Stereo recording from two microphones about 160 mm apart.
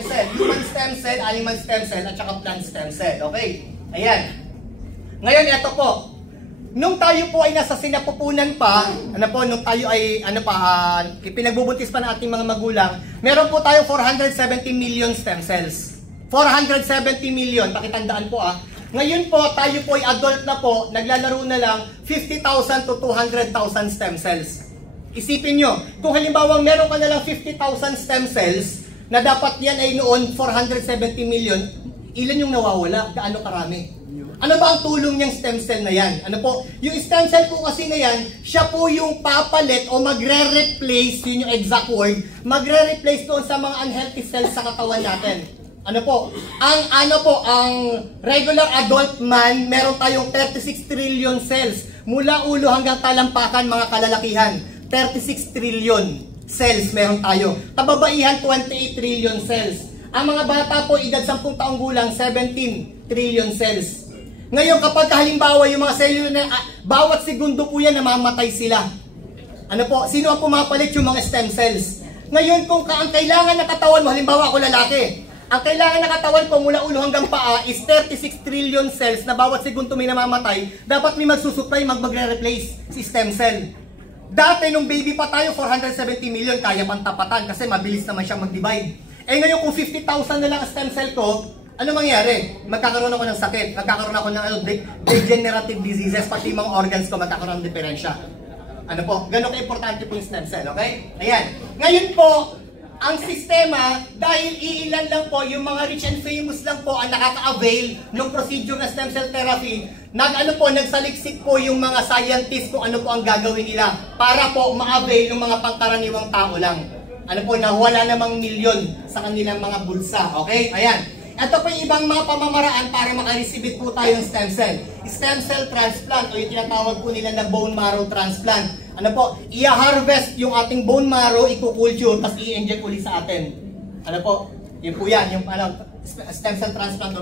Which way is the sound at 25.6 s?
30° left (ahead or behind).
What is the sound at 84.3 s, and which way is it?
A man's voice, 10° left (ahead or behind).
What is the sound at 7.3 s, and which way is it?
A woman's voice, 25° left (ahead or behind).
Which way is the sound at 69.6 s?
20° left (ahead or behind).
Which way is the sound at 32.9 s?
25° left (ahead or behind).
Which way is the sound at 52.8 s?
30° left (ahead or behind).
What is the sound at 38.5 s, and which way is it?
Speech, 20° left (ahead or behind).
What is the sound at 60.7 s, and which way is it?
Speech, 25° left (ahead or behind).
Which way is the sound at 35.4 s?
25° left (ahead or behind).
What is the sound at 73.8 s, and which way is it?
A man's voice, 15° left (ahead or behind).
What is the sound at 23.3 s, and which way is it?
Speech, 25° left (ahead or behind).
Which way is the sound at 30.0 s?
20° left (ahead or behind).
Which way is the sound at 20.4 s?
20° left (ahead or behind).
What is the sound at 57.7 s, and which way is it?
Speech, 25° left (ahead or behind).